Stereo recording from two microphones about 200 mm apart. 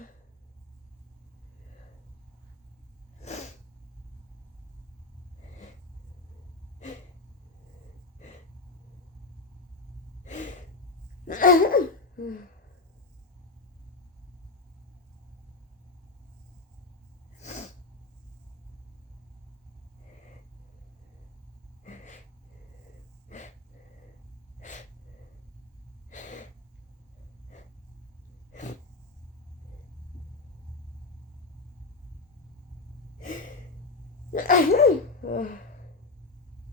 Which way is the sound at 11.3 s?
45° left (ahead or behind).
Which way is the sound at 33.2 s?
40° left (ahead or behind).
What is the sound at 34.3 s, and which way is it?
Sneeze, 45° left (ahead or behind).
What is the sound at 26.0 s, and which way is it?
Gasp, 40° left (ahead or behind).